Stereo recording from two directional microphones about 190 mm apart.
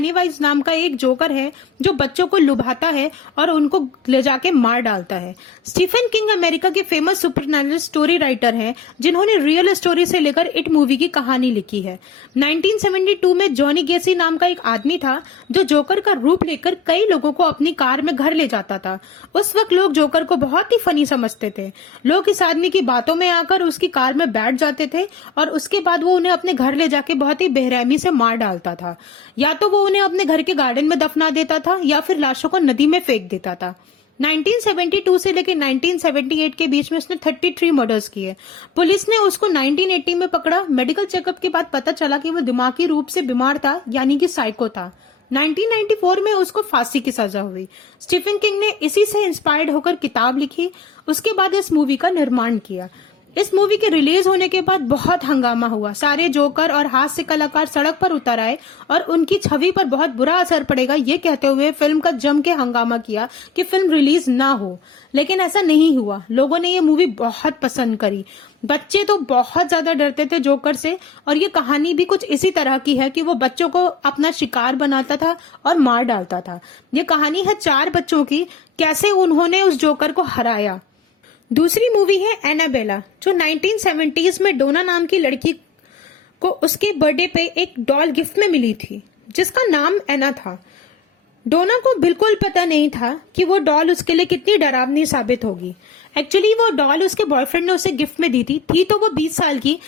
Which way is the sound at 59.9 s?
30° left (ahead or behind).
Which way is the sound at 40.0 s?
25° left (ahead or behind).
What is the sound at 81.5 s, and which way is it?
A woman's voice, 40° left (ahead or behind).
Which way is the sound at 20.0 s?
35° left (ahead or behind).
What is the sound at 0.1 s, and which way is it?
A woman's voice, 30° left (ahead or behind).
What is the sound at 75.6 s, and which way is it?
A woman's voice, 15° left (ahead or behind).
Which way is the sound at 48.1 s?
20° left (ahead or behind).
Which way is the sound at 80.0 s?
30° left (ahead or behind).